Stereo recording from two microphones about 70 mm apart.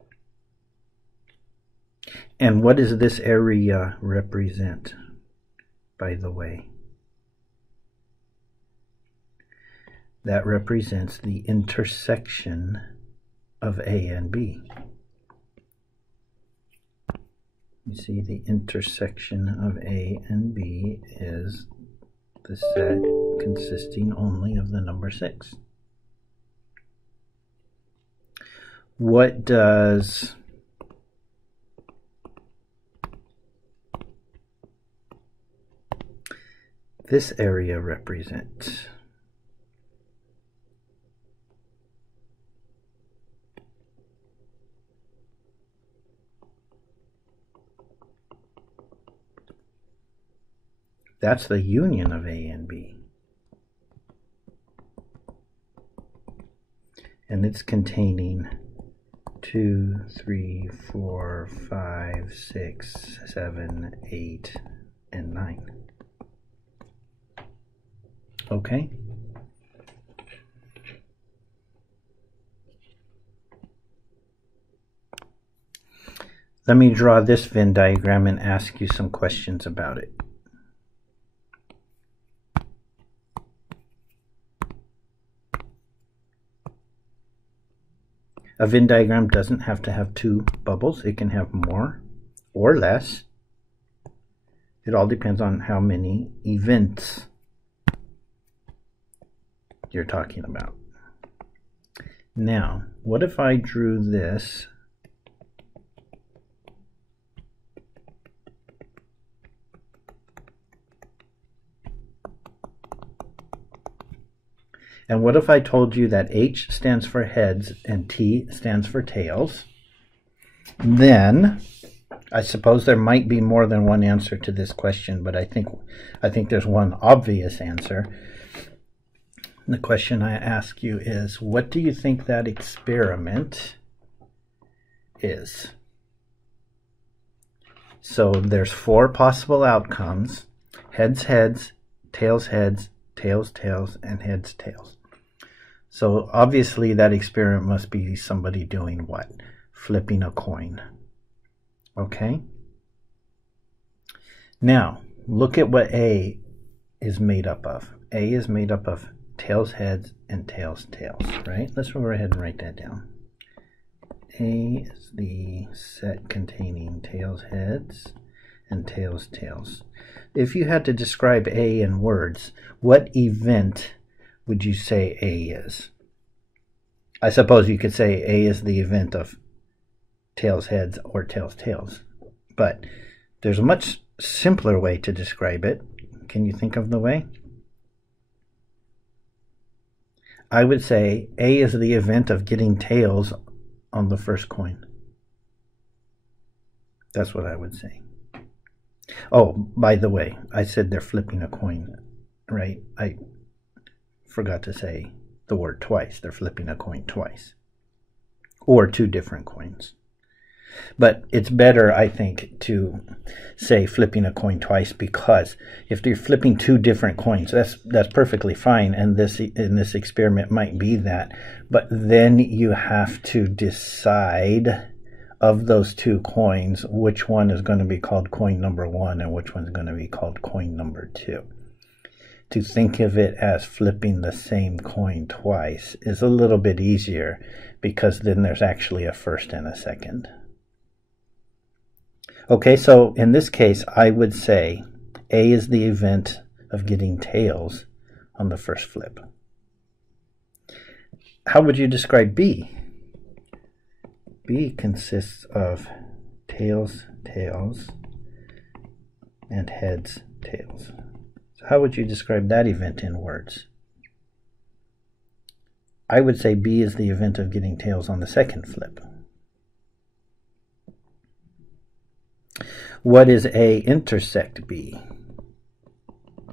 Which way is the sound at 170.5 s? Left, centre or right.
Left.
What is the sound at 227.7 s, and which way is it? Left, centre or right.
Speech, left.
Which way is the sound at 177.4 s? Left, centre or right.
Left.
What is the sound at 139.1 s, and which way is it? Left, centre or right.
Speech, left.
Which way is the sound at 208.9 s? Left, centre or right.
Left.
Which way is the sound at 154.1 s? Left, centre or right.
Left.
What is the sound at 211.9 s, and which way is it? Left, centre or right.
Speech, left.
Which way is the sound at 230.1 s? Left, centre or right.
Left.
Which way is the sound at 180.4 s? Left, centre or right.
Left.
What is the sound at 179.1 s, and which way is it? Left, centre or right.
Speech, left.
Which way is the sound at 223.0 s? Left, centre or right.
Left.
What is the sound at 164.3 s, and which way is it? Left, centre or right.
Speech, left.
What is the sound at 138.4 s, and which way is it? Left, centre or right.
Speech, left.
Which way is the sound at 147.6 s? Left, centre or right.
Left.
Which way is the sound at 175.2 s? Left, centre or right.
Centre.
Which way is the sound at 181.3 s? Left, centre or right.
Left.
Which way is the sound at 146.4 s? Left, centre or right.
Left.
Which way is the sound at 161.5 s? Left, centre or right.
Centre.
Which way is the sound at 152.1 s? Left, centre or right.
Left.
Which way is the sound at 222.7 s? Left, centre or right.
Left.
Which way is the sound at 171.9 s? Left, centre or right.
Left.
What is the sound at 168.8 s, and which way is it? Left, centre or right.
Speech, left.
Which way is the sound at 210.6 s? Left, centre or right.
Left.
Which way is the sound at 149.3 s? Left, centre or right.
Left.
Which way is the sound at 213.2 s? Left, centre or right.
Left.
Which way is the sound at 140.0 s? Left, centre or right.
Left.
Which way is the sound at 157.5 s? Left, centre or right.
Left.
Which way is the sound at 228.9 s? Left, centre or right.
Left.